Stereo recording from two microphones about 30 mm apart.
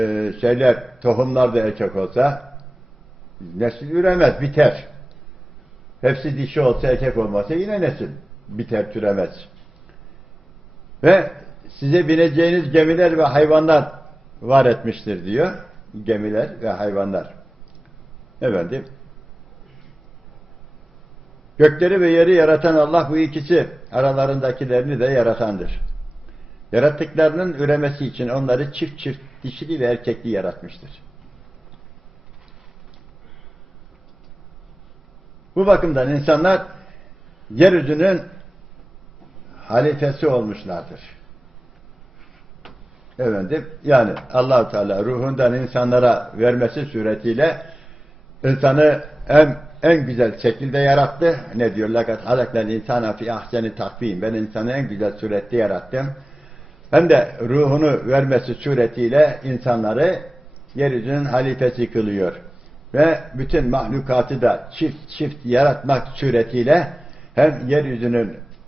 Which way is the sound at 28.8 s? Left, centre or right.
Right.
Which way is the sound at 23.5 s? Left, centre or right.
Centre.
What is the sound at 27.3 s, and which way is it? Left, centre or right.
A man's voice, centre.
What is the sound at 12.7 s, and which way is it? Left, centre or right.
A man's voice, centre.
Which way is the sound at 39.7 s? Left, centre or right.
Centre.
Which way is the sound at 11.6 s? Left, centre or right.
Right.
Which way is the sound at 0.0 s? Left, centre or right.
Centre.